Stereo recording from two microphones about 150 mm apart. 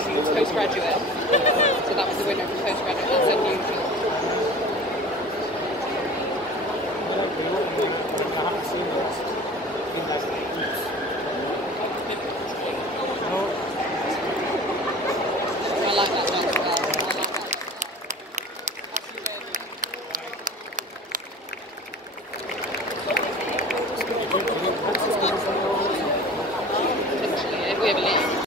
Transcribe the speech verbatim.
Postgraduate. So that was the winner of the postgraduate. That's unusual. I haven't seen this in like weeks. I like that one as well. I like that. Potentially, if we ever leave.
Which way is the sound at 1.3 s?
50° left (ahead or behind).